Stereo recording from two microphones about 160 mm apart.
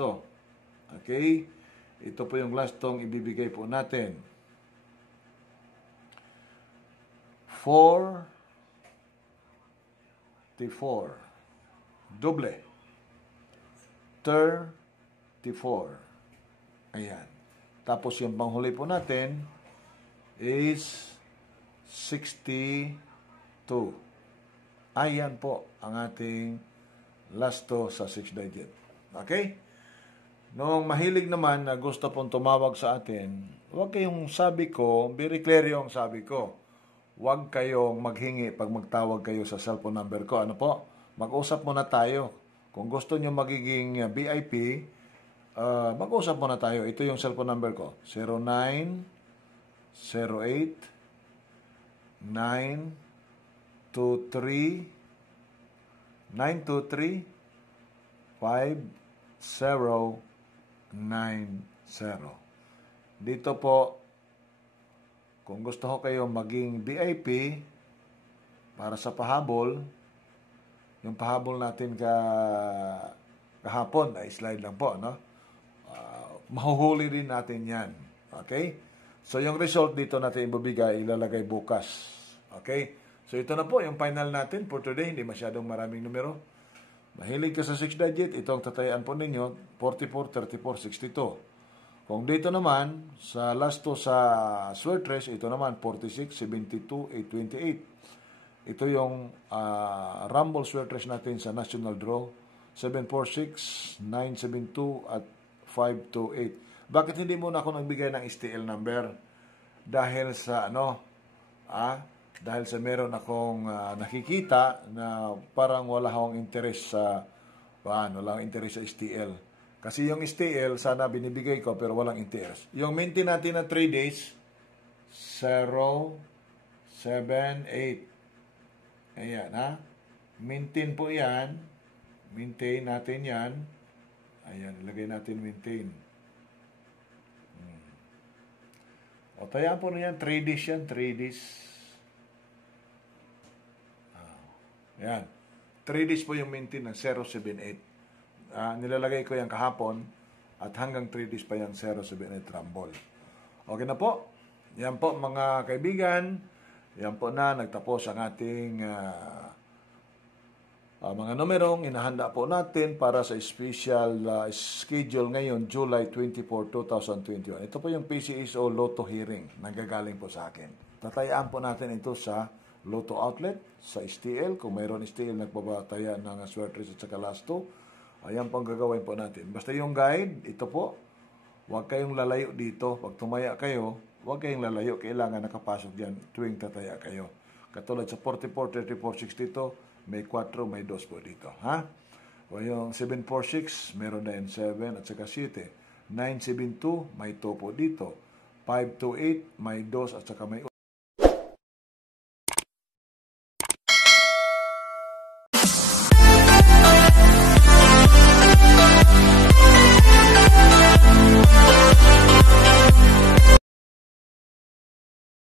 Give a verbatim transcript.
Ito. Okay? Ito po yung last tong ibibigay po natin. four, four. Doble. thirty-four. Ayan. Tapos yung panghuli po natin is sixty-two. Ayan po ang ating lasto sa six digit. Okay? Noong mahilig naman na gusto pong tumawag sa atin, huwag kayong sabi ko, very clear yung sabi ko. Huwag kayong maghingi pag magtawag kayo sa cellphone number ko. Ano po? Mag-usap muna tayo. Kung gusto nyo magiging V I P, uh, mag-usap muna tayo. Ito yung cellphone number ko. zero nine zero eight nine two three nine two three five zero nine zero. Dito po, kung gusto ko kayo maging V I P para sa pahabol, yung pahabol natin ka kahapon, ay slide lang po, no? Uh, mahuhuli rin natin yan. Okay? So, yung result dito natin ibibigay, ilalagay bukas. Okay? So, ito na po, yung final natin for today. Hindi masyadong maraming numero. Mahilig ka sa six digit, ito ang tatayaan po ninyo, forty-four, thirty-four, sixty-two. Kung dito naman, sa last to sa sword race, ito naman, forty-six, seventy-two, eight twenty-eight. Ito yung uh, Rumble sword race natin sa national draw, seven forty-six, nine seventy-two, at five twenty-eight. Bakit hindi muna ako nagbigay ng S T L number? Dahil sa, ano, ah, dahil sa meron akong uh, nakikita na parang wala akong interest sa, paano, wala akong interest sa S T L. Kasi yung S T L, sana binibigay ko, pero walang interest. Yung minti natin na three days, zero, seven, eight. Ayan, ha? Maintain po yan. Maintain natin yan. Ayan, ilagay natin maintain. Hmm. O, tayaan po na yan. three days yan. three days. Ayan. three days po yung maintain ng zero seven eight. Uh, nilalagay ko yan kahapon at hanggang three days pa yung zero seven eight Rumble. Okay na po. Yan po mga kaibigan. Yan po na nagtapos ang ating uh, uh, mga numerong inahanda po natin para sa special uh, schedule ngayon, July twenty-fourth, two thousand twenty-one. Ito po yung P C S O Lotto hearing. Nanggagaling po sa akin. Tatayaan po natin ito sa Lotto outlet, sa S T L. Kung mayroon S T L, nagbabataya ng swerte at saka lasto. Ayan po ang gagawin po natin. Basta yung guide, ito po. Huwag kayong lalayo dito. Pag tumaya kayo, huwag kayong lalayo. Kailangan nakapasok dyan tuwing tataya kayo. Katulad sa forty-four, thirty-four, sixty-two, may four, may two po dito. Ha? O yung seven forty-six, meron na yung seven at saka seven. nine seventy-two, may two po dito. five twenty-eight, may two at saka may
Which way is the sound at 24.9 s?
20° left (ahead or behind).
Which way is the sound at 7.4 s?
30° left (ahead or behind).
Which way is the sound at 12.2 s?
35° left (ahead or behind).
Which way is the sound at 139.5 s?
75° left (ahead or behind).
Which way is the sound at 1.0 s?
35° left (ahead or behind).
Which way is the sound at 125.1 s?
75° left (ahead or behind).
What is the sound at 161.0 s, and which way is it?
A man's voice, 35° left (ahead or behind).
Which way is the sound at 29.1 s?
20° left (ahead or behind).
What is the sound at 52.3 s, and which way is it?
A man's voice, 20° left (ahead or behind).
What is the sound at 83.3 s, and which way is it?
A man's voice, 10° left (ahead or behind).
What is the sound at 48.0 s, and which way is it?
A man's voice, 30° left (ahead or behind).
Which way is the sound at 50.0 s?
25° left (ahead or behind).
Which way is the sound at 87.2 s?
30° left (ahead or behind).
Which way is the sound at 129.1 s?
75° left (ahead or behind).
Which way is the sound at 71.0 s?
20° left (ahead or behind).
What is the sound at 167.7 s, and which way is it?
A man's voice, 30° left (ahead or behind).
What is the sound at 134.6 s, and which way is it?
Speech, 75° left (ahead or behind).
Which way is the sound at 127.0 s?
75° left (ahead or behind).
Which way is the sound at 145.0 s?
55° left (ahead or behind).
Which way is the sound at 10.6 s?
25° left (ahead or behind).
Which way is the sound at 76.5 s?
35° left (ahead or behind).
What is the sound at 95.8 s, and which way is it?
Speech, 30° left (ahead or behind).